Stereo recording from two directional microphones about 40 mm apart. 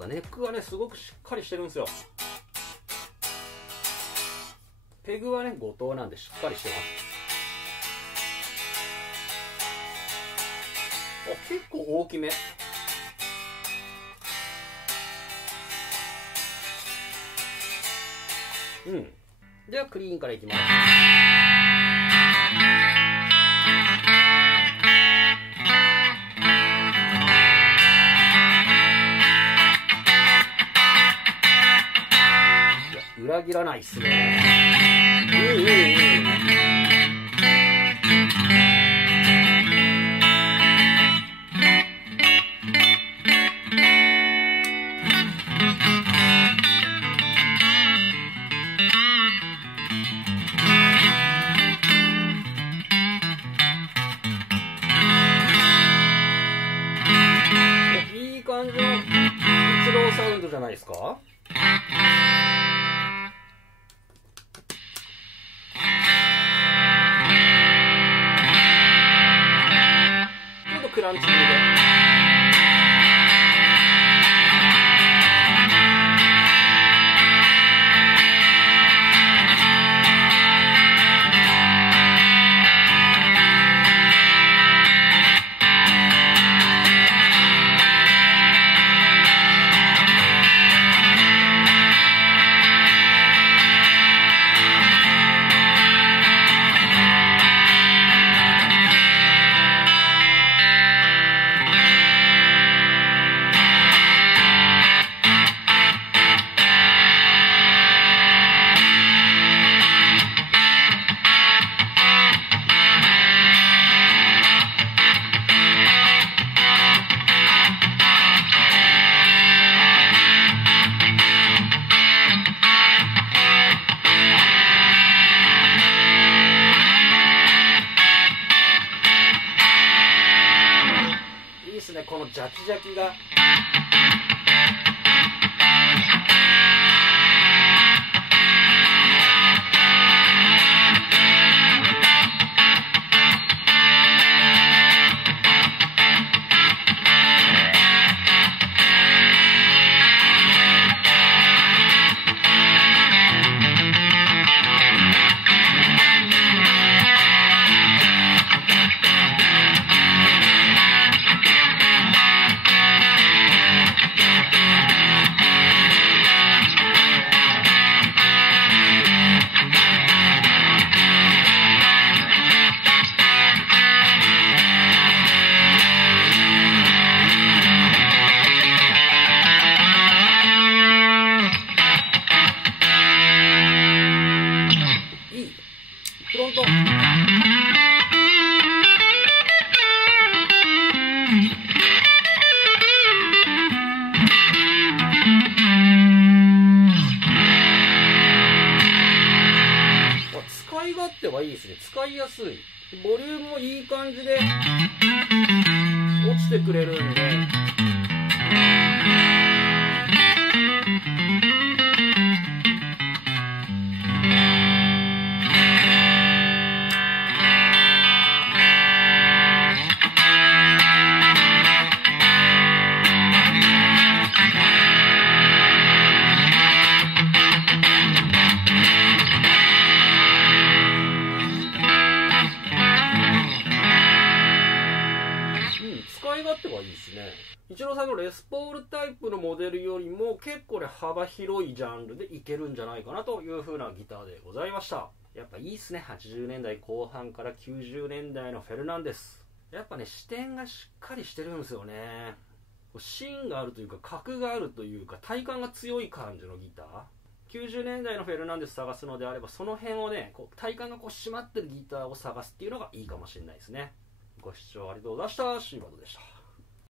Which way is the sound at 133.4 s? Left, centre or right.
Right.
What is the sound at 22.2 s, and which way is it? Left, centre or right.
Music, right.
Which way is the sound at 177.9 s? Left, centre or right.
Right.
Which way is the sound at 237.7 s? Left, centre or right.
Left.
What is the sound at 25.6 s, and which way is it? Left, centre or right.
Music, right.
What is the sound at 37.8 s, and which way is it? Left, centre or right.
Music, right.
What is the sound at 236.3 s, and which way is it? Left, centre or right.
Radio, right.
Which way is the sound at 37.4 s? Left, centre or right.
Right.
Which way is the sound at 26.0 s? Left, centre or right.
Right.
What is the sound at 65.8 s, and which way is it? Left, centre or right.
Music, right.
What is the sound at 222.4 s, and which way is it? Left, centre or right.
Music, right.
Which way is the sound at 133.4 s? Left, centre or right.
Right.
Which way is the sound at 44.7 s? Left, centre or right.
Right.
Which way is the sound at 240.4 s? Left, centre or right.
Left.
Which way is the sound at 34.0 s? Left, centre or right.
Right.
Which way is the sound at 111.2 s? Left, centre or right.
Right.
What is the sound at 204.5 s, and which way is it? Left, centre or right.
Music, right.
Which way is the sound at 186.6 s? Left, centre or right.
Right.